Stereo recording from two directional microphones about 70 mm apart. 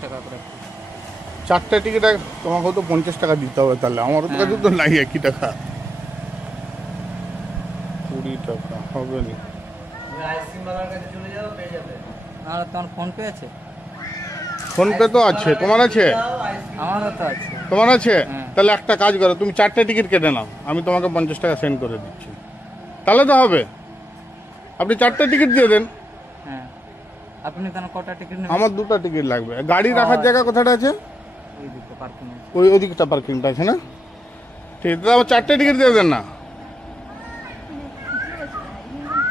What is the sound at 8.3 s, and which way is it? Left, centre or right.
Vehicle, centre.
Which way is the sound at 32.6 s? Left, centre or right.
Left.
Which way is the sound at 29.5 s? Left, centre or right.
Left.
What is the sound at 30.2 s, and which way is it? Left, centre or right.
Speech, left.